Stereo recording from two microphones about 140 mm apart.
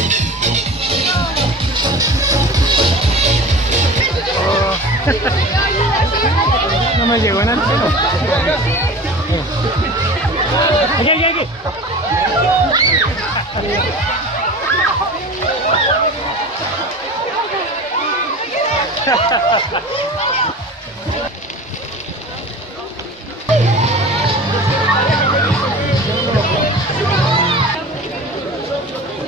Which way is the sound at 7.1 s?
25° left (ahead or behind).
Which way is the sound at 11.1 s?
40° left (ahead or behind).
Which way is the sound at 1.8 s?
30° right (ahead or behind).